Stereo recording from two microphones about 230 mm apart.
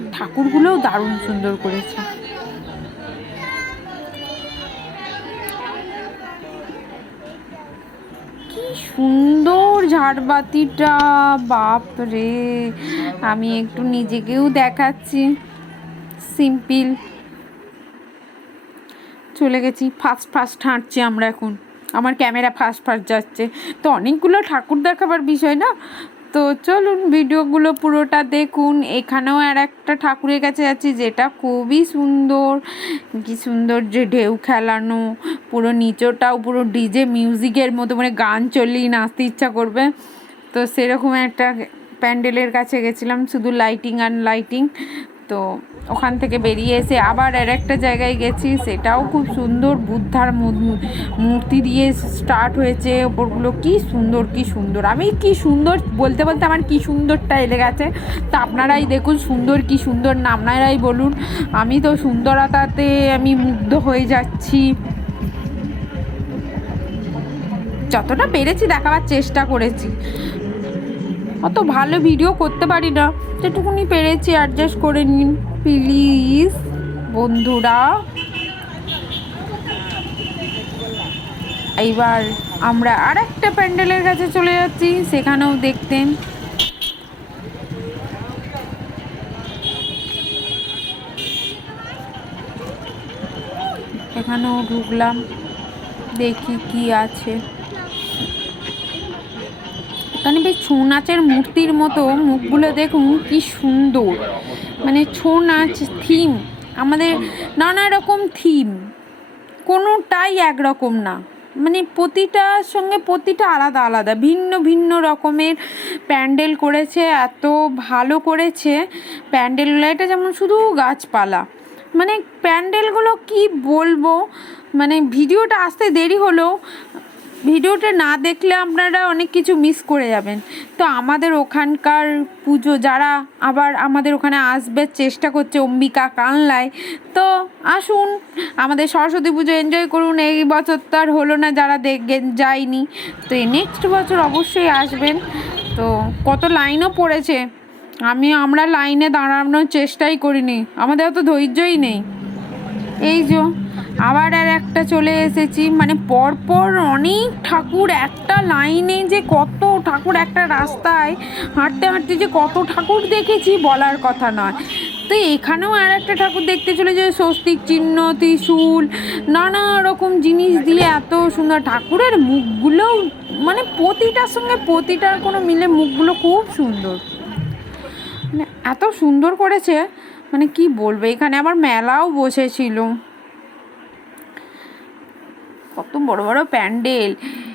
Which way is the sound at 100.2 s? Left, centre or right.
Centre.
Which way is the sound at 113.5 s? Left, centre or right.
Centre.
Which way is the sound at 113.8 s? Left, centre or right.
Centre.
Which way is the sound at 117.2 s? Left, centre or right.
Centre.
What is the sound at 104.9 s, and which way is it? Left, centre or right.
Speech, centre.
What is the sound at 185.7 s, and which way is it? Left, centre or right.
Speech, centre.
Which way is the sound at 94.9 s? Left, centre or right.
Centre.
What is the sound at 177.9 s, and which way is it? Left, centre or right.
A woman's voice, centre.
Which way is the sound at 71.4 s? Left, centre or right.
Centre.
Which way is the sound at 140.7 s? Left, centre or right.
Centre.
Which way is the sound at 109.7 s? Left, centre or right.
Centre.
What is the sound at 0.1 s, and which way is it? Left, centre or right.
A woman's voice, centre.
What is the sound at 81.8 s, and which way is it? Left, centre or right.
A woman's voice, centre.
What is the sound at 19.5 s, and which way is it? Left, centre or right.
A woman's voice, centre.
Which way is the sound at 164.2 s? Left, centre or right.
Centre.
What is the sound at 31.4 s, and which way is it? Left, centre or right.
Speech, centre.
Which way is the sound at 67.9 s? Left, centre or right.
Centre.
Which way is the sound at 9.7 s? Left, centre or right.
Centre.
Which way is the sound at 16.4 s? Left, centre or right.
Centre.